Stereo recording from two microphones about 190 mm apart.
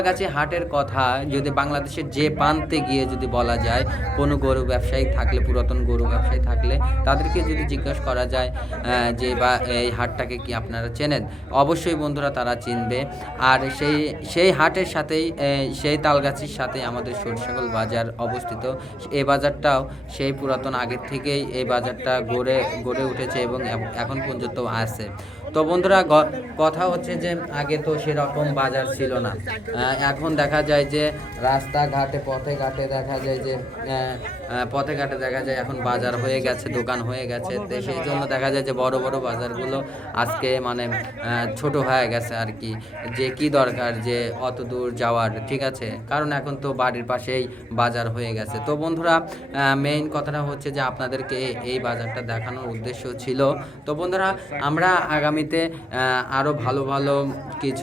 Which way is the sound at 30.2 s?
Centre (ahead or behind).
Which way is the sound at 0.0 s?
5° left (ahead or behind).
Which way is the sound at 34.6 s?
5° right (ahead or behind).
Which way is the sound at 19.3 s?
5° left (ahead or behind).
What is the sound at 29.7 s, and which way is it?
A man's voice, 25° left (ahead or behind).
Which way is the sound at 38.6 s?
Centre (ahead or behind).